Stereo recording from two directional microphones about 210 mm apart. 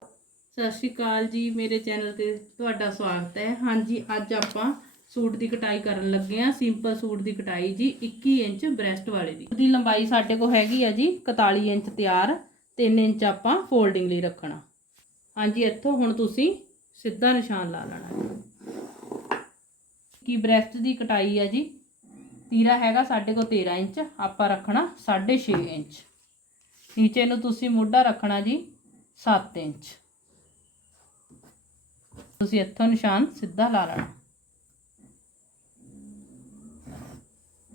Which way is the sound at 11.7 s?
30° left (ahead or behind).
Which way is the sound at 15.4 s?
40° left (ahead or behind).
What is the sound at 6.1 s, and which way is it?
A woman's voice, 40° left (ahead or behind).